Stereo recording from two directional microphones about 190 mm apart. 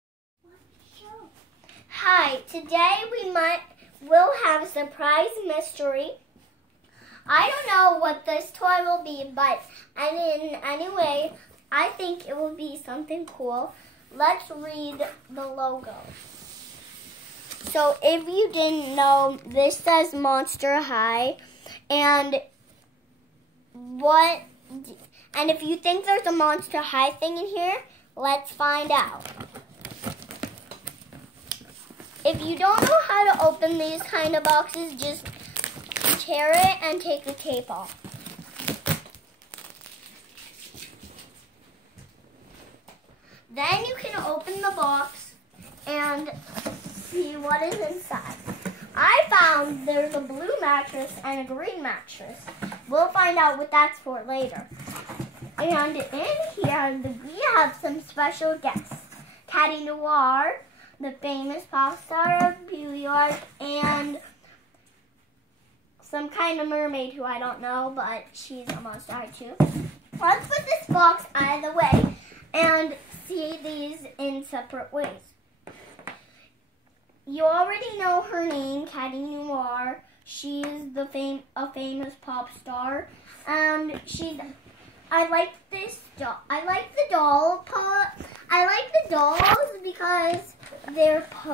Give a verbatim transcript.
Hi, today we might will have a surprise mystery. I don't know what this toy will be, but in anyway, I think it will be something cool. Let's read the logo. So if you didn't know, this says Monster High, and what and if you think there's a Monster High thing in here, let's find out. If you don't know how to open these kind of boxes, just tear it and take the tape off. Then you can open the box and see what is inside. I found there's a blue mattress and a green mattress. We'll find out what that's for later. And in here, we have some special guests. Caddy Noir, the famous pop star of New York, and some kind of mermaid who I don't know, but she's a Monster High too. Let's put this box out of the way and see these in separate ways. You already know her name, Caddy Noir. She's the fam a famous pop star, and she's. I like this doll. I like the doll part. I like the dolls because they're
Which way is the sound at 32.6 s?
5° left (ahead or behind).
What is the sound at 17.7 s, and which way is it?
A child's voice, 15° left (ahead or behind).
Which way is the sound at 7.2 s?
5° left (ahead or behind).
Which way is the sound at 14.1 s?
10° left (ahead or behind).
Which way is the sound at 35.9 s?
10° right (ahead or behind).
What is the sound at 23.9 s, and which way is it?
Child singing, 10° left (ahead or behind).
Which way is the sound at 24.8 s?
10° left (ahead or behind).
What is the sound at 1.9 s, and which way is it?
A child's voice, 10° left (ahead or behind).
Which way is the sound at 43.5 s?
5° left (ahead or behind).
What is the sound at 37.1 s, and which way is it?
A child's voice, 5° left (ahead or behind).